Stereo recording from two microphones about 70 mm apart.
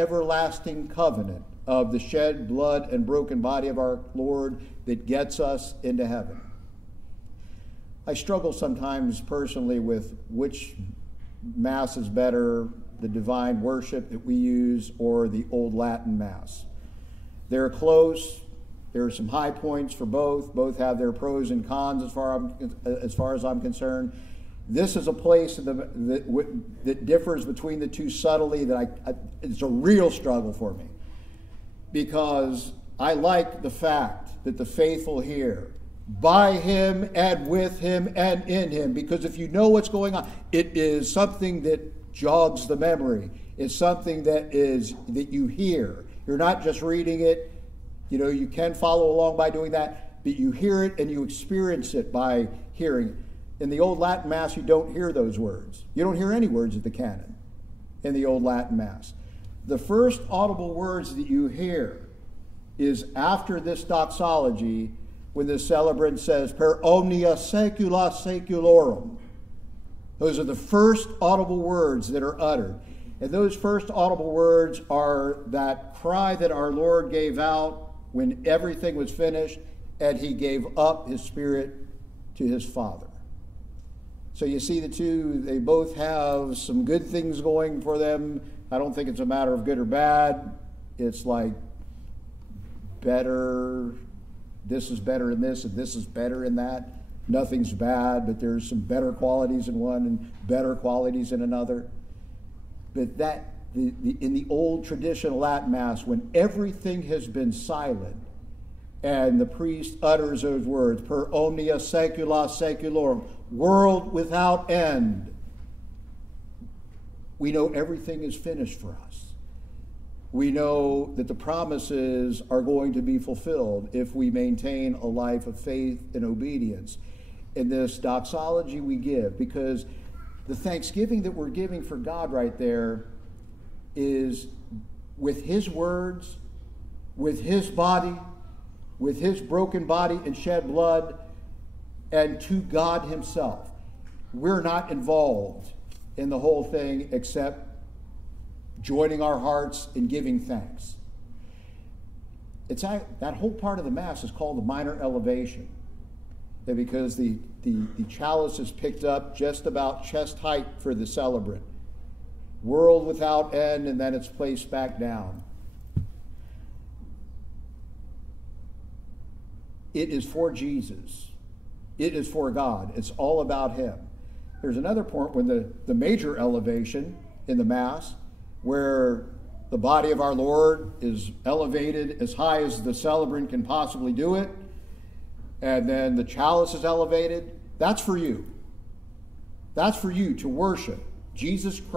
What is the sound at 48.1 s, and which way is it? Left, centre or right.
A man's voice, centre.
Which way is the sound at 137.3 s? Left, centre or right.
Right.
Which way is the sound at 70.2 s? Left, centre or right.
Centre.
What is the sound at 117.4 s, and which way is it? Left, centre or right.
Speech, centre.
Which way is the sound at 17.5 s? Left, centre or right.
Centre.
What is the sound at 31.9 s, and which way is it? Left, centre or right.
A man's voice, centre.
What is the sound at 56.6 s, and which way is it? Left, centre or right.
A man's voice, centre.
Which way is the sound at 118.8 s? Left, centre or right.
Right.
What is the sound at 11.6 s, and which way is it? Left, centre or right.
Speech, centre.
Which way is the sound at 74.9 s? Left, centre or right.
Right.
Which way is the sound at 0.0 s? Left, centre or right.
Centre.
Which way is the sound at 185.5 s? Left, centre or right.
Centre.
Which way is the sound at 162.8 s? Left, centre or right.
Centre.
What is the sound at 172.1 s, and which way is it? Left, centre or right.
A man's voice, centre.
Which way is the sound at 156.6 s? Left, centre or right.
Centre.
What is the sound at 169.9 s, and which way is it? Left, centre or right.
A man's voice, centre.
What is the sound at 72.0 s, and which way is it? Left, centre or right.
A man's voice, centre.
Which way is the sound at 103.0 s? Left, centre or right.
Centre.